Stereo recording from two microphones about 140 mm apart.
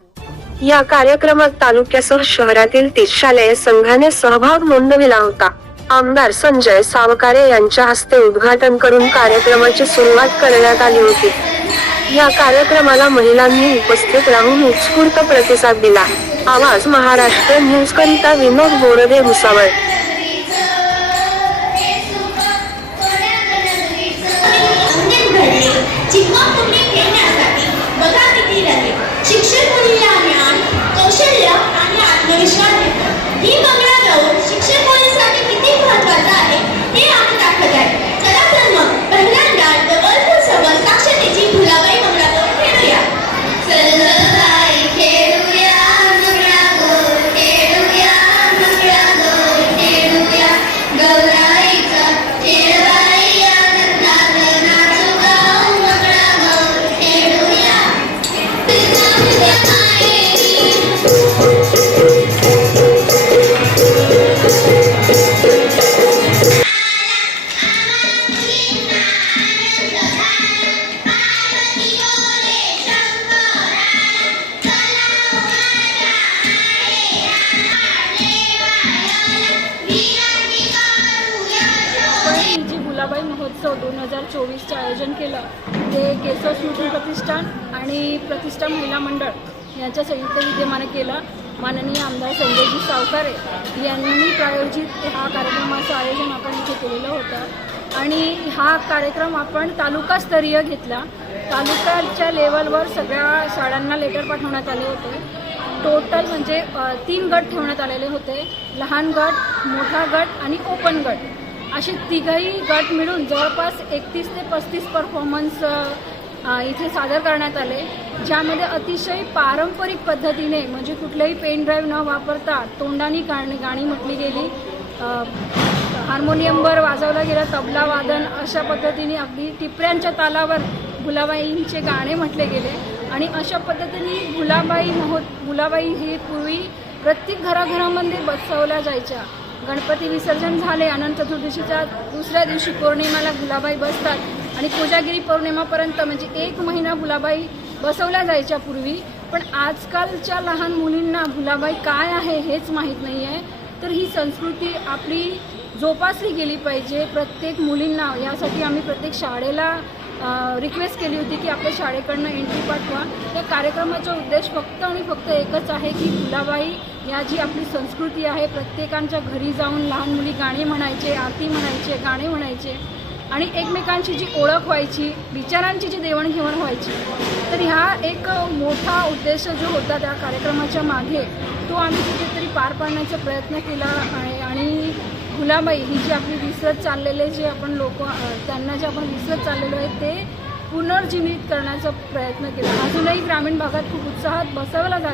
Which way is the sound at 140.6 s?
15° right (ahead or behind).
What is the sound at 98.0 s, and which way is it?
A woman's voice, 15° right (ahead or behind).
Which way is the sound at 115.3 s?
20° right (ahead or behind).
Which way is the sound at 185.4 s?
20° right (ahead or behind).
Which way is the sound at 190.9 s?
15° right (ahead or behind).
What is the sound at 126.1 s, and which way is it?
A woman's voice, 20° right (ahead or behind).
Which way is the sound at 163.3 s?
15° right (ahead or behind).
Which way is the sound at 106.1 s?
20° right (ahead or behind).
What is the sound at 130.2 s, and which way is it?
A woman's voice, 15° right (ahead or behind).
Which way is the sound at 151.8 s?
15° right (ahead or behind).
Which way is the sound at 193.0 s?
15° right (ahead or behind).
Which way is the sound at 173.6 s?
15° right (ahead or behind).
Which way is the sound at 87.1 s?
20° right (ahead or behind).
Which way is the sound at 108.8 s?
15° right (ahead or behind).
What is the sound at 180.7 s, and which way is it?
A woman's voice, 20° right (ahead or behind).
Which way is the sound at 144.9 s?
20° right (ahead or behind).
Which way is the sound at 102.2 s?
15° right (ahead or behind).